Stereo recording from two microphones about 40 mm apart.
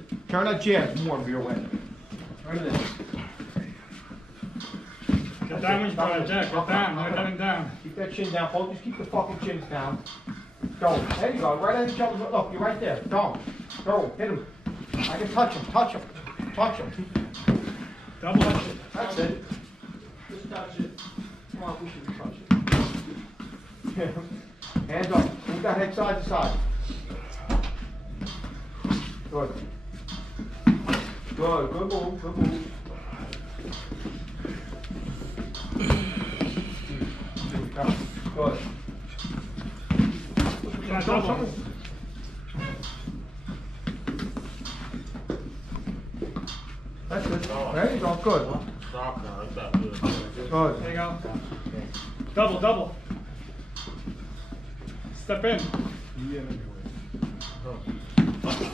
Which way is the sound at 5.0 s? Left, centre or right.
Left.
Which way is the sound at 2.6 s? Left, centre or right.
Left.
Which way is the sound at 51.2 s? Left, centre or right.
Left.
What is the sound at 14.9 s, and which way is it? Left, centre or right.
Dog, left.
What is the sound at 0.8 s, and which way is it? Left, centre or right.
Speech, centre.